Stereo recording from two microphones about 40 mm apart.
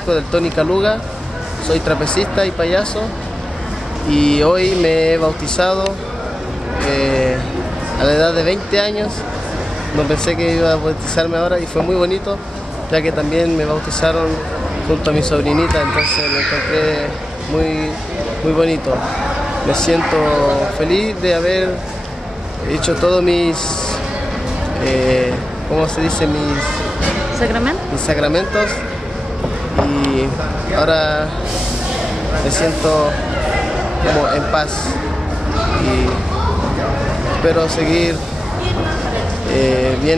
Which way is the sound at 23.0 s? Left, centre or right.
Centre.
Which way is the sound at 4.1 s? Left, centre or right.
Centre.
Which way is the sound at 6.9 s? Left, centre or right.
Centre.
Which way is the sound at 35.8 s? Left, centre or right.
Centre.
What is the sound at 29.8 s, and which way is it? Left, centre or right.
Speech, centre.